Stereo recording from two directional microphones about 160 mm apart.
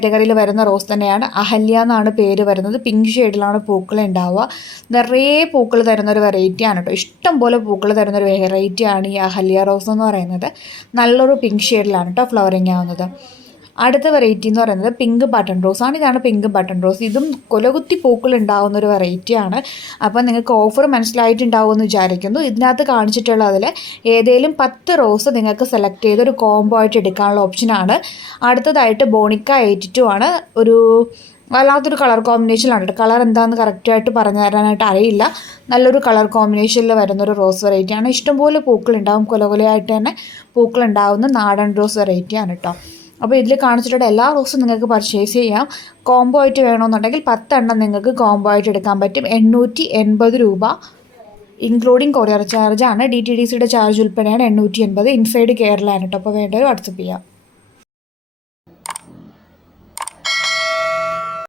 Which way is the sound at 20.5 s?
25° left (ahead or behind).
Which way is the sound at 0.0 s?
30° left (ahead or behind).